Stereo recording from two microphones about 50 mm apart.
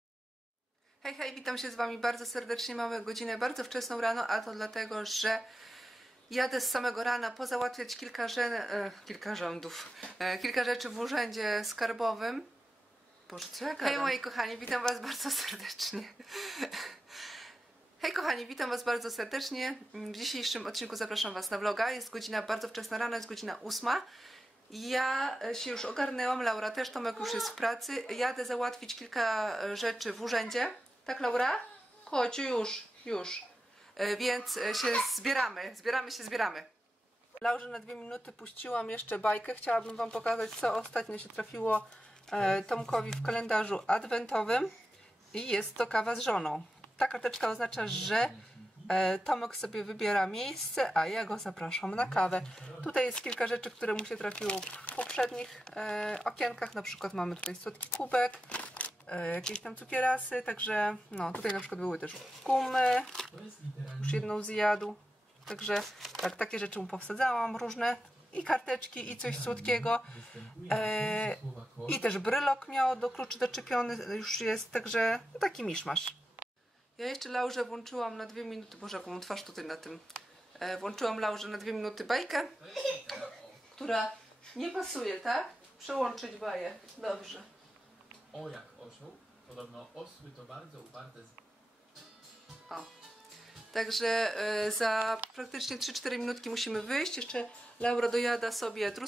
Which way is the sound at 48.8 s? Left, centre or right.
Centre.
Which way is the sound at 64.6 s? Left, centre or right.
Centre.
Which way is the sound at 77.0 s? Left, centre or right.
Centre.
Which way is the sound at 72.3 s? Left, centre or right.
Centre.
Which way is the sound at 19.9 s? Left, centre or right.
Centre.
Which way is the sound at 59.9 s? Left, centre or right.
Left.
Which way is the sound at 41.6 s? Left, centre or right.
Left.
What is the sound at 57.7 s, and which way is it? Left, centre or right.
Speech, left.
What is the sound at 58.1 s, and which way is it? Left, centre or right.
Crumpling, left.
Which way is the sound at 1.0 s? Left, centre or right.
Centre.